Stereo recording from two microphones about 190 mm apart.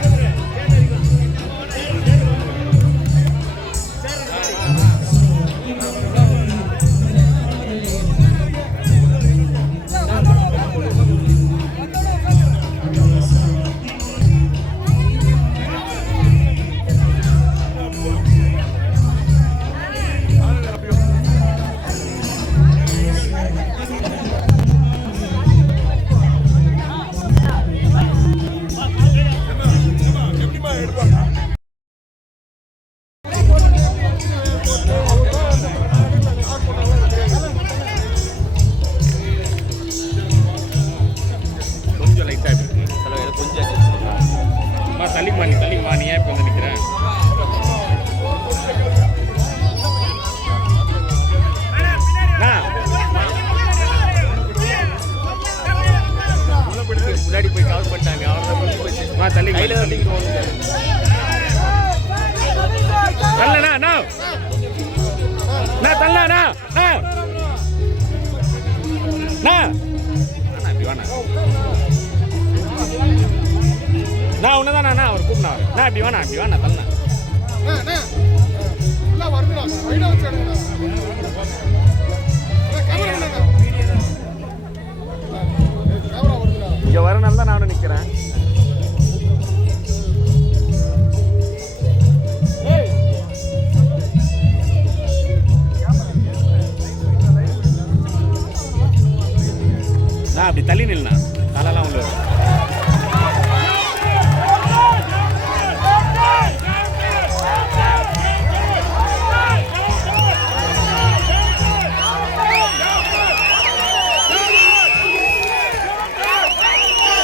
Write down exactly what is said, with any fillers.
நான் உன்னதானா நான் அவர் கூப்பினா நான் இப்படி வேணா இப்படி வேணா தள்ளா இங்க வர நல்லா நானும் நிக்கிறேன். நான் அப்படி தள்ளி நில்லா தலைலாம் உள்ள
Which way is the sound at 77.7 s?
Centre (ahead or behind).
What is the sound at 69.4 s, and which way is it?
Music, 40° right (ahead or behind).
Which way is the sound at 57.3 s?
15° right (ahead or behind).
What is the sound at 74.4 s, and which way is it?
Speech, 40° right (ahead or behind).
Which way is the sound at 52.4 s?
45° right (ahead or behind).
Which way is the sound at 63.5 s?
60° right (ahead or behind).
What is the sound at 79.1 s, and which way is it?
Speech, 5° left (ahead or behind).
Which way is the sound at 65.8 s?
60° right (ahead or behind).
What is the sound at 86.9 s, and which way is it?
Speech, 15° right (ahead or behind).